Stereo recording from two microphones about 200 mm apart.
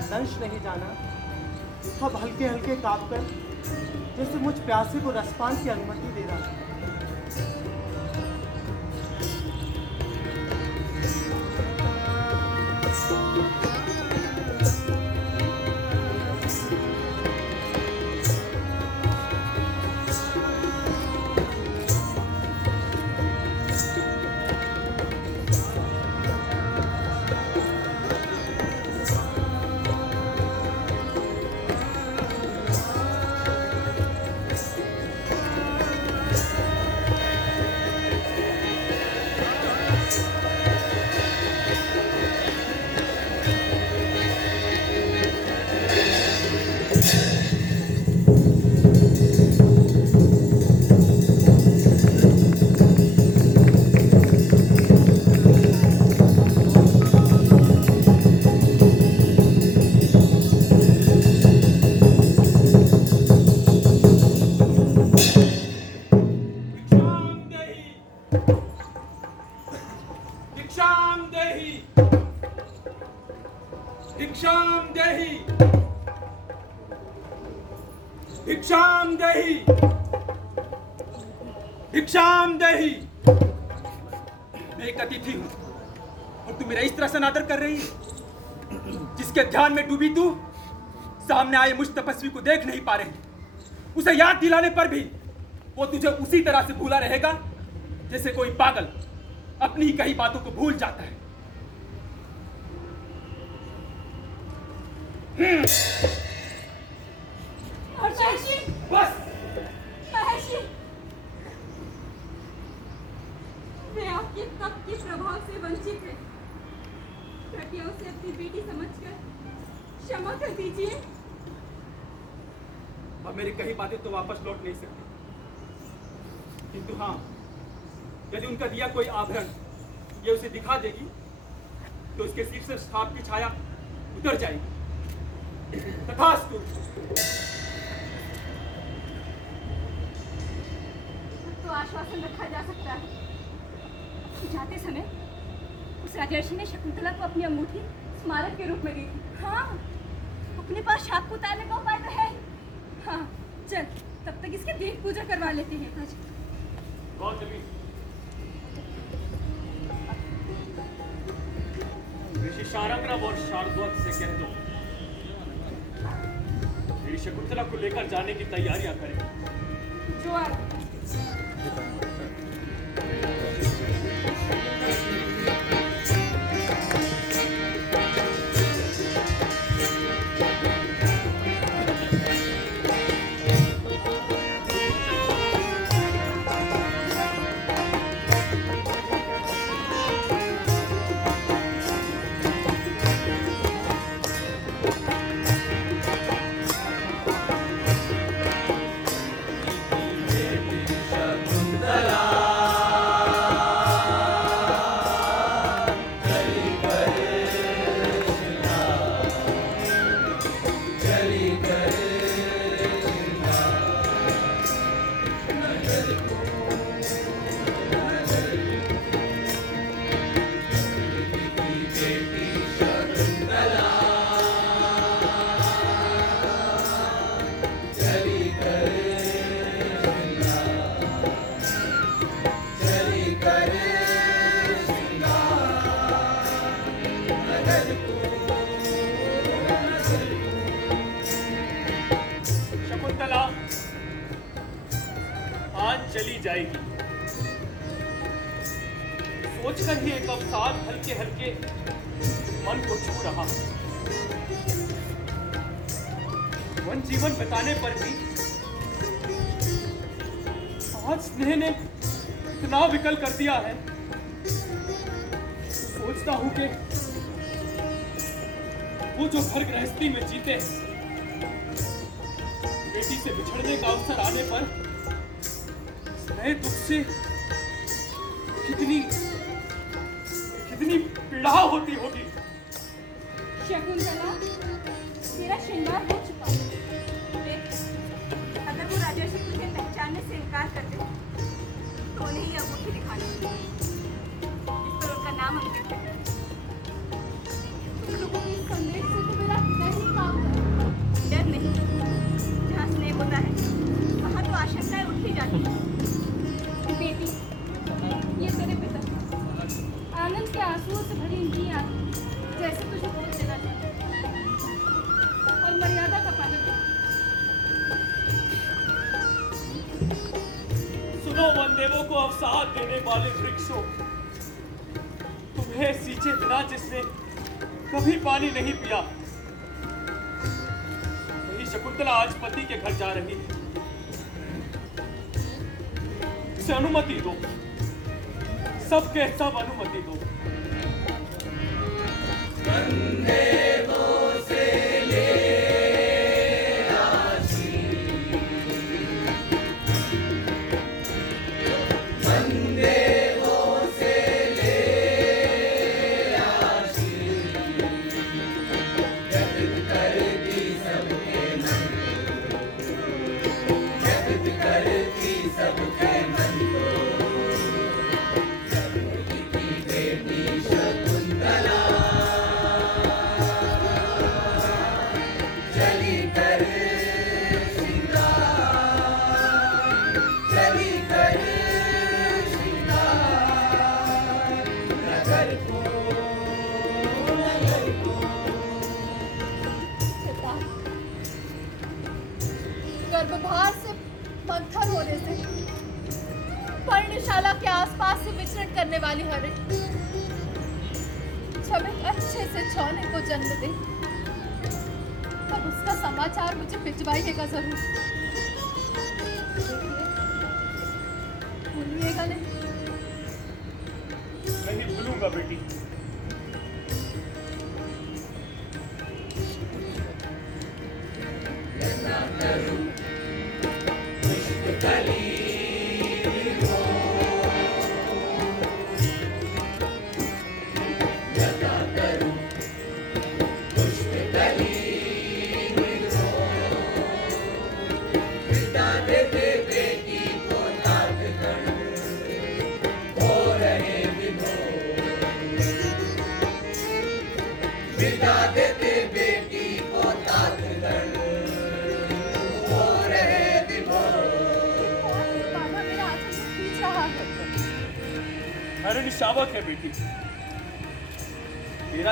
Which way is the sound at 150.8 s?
5° right (ahead or behind).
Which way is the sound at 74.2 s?
55° right (ahead or behind).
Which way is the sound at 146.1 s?
5° right (ahead or behind).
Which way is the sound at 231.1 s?
55° left (ahead or behind).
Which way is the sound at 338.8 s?
5° left (ahead or behind).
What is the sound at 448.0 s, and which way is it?
Music, 50° left (ahead or behind).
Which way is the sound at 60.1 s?
25° right (ahead or behind).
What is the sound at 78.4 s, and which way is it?
Music, 15° right (ahead or behind).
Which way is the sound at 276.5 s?
Centre (ahead or behind).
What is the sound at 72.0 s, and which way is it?
Music, 55° left (ahead or behind).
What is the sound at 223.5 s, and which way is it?
Music, 55° left (ahead or behind).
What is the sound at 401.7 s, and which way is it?
Speech, 5° left (ahead or behind).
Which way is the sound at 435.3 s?
50° left (ahead or behind).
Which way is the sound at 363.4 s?
50° left (ahead or behind).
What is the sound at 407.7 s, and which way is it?
Music, 55° left (ahead or behind).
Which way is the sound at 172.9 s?
55° left (ahead or behind).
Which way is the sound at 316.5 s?
40° left (ahead or behind).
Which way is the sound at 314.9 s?
40° left (ahead or behind).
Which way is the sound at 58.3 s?
55° right (ahead or behind).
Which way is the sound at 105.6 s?
55° left (ahead or behind).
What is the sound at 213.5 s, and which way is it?
Music, 55° left (ahead or behind).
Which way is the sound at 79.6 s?
35° left (ahead or behind).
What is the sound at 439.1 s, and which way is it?
Music, 55° left (ahead or behind).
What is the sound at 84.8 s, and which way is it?
A man's voice, 5° right (ahead or behind).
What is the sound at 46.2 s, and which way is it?
Music, 55° left (ahead or behind).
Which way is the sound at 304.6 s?
5° right (ahead or behind).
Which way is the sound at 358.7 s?
55° left (ahead or behind).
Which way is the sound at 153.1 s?
10° right (ahead or behind).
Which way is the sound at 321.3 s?
35° left (ahead or behind).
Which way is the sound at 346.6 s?
50° left (ahead or behind).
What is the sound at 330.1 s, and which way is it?
Music, 55° left (ahead or behind).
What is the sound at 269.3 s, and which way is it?
Speech, 30° left (ahead or behind).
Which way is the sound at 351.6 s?
55° left (ahead or behind).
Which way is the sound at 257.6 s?
55° left (ahead or behind).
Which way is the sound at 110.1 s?
10° left (ahead or behind).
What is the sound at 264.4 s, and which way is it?
Music, 55° left (ahead or behind).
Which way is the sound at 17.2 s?
50° left (ahead or behind).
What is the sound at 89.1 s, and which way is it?
Speech, 5° right (ahead or behind).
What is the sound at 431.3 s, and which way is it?
Music, 45° left (ahead or behind).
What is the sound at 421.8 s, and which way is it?
Music, 55° left (ahead or behind).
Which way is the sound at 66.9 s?
40° left (ahead or behind).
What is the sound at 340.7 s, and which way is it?
Music, 45° left (ahead or behind).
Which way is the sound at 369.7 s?
55° left (ahead or behind).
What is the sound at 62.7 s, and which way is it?
Music, 15° right (ahead or behind).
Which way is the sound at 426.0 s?
50° left (ahead or behind).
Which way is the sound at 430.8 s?
55° left (ahead or behind).